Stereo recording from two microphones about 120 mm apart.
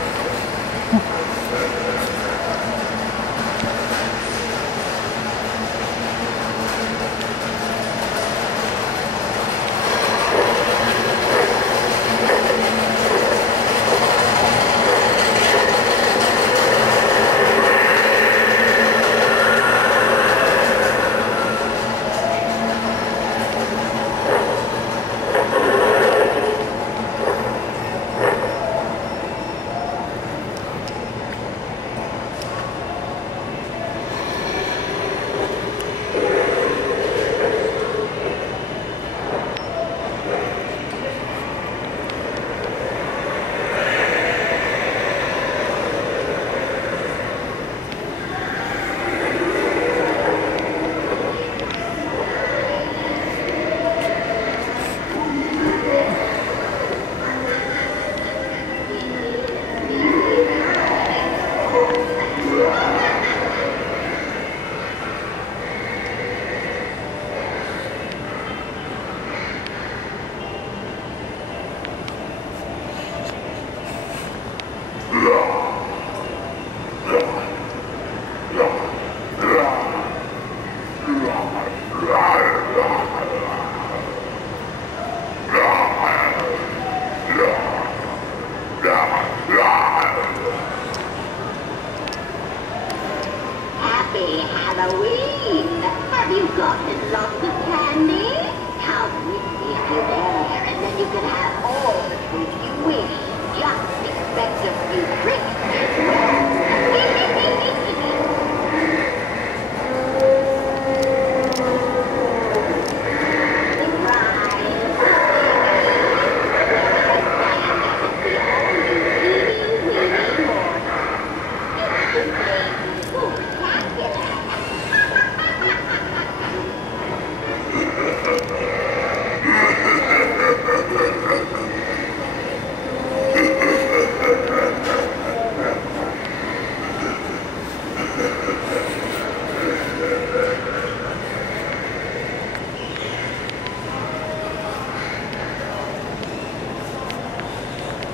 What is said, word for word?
Halloween! Have you gotten lots of candy? Come with me if you dare, and then you can have all the sweets you wish. Just expect a few tricks as well.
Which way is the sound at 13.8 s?
25° left (ahead or behind).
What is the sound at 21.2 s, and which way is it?
Train, 20° left (ahead or behind).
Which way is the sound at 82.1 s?
25° left (ahead or behind).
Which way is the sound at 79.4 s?
25° left (ahead or behind).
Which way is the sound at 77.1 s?
20° left (ahead or behind).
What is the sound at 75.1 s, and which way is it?
Gasp, 25° left (ahead or behind).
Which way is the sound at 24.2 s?
20° left (ahead or behind).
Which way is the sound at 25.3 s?
20° left (ahead or behind).